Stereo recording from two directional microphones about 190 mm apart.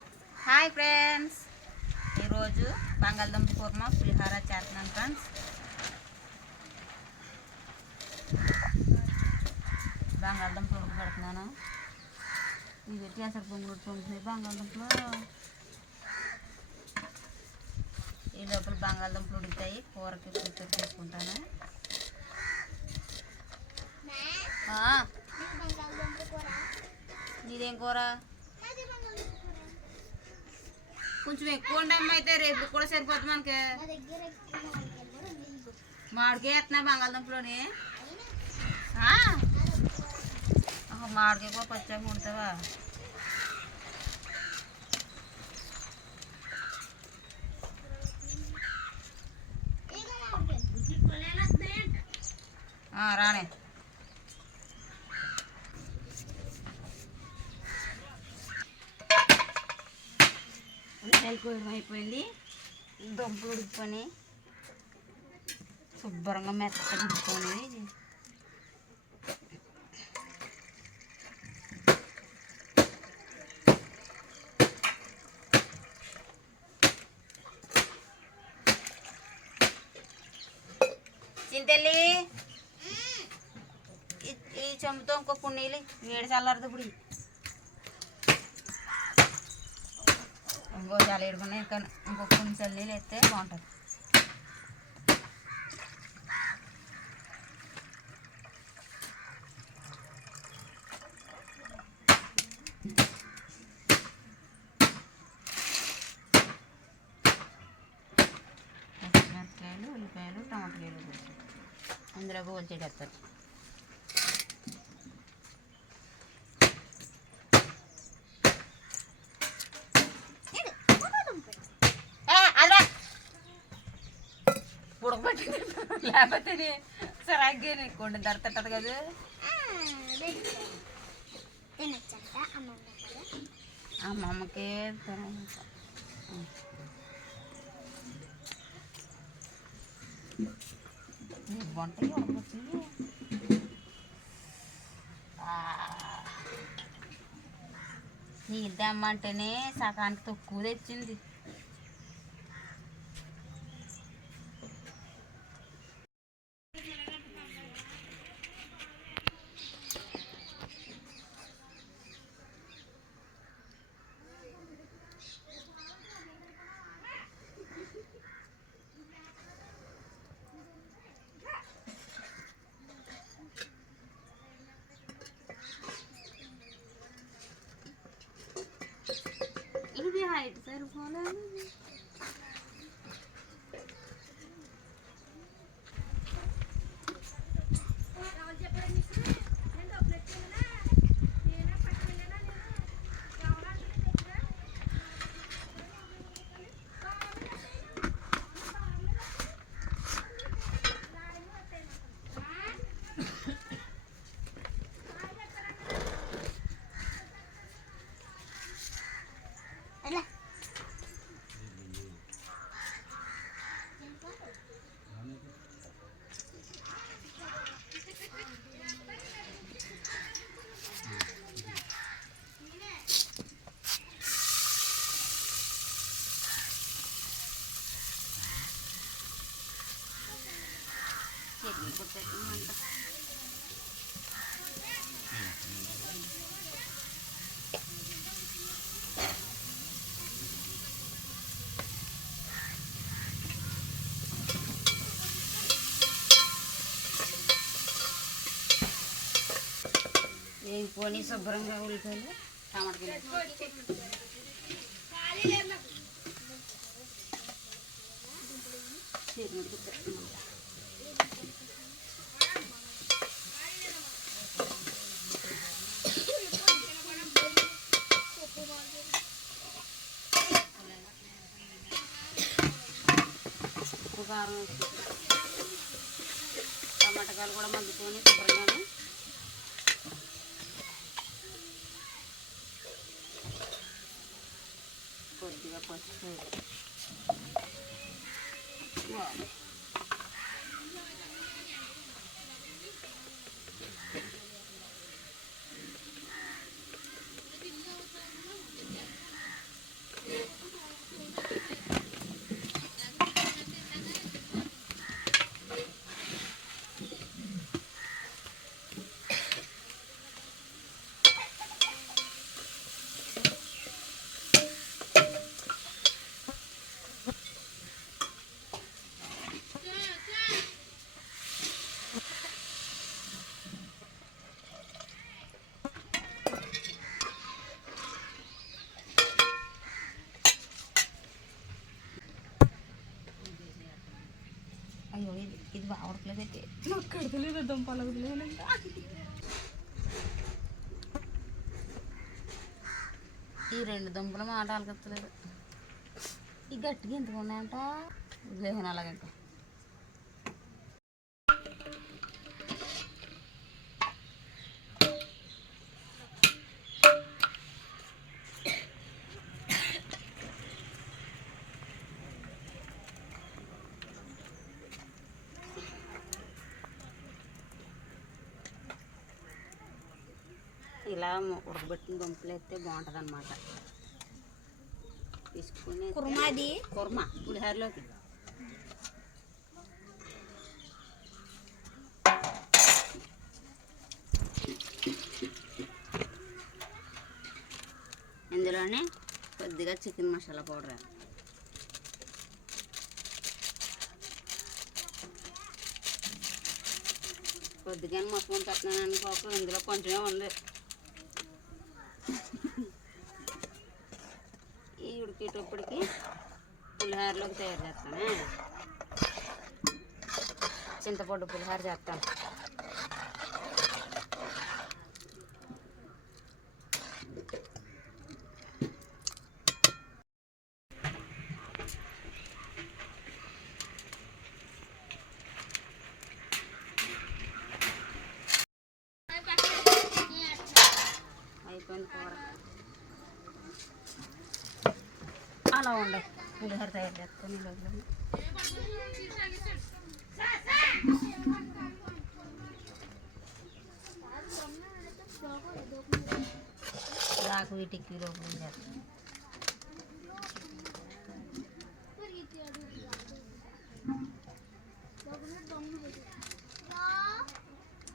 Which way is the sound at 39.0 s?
10° right (ahead or behind).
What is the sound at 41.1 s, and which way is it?
Speech, 5° left (ahead or behind).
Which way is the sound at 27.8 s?
10° left (ahead or behind).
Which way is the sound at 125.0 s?
10° left (ahead or behind).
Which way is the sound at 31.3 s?
65° right (ahead or behind).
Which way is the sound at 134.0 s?
5° left (ahead or behind).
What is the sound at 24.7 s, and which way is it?
Speech, 15° left (ahead or behind).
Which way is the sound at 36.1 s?
60° right (ahead or behind).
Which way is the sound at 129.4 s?
25° right (ahead or behind).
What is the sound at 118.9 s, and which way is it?
Vehicle, 50° left (ahead or behind).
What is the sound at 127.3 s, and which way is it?
Speech, 10° left (ahead or behind).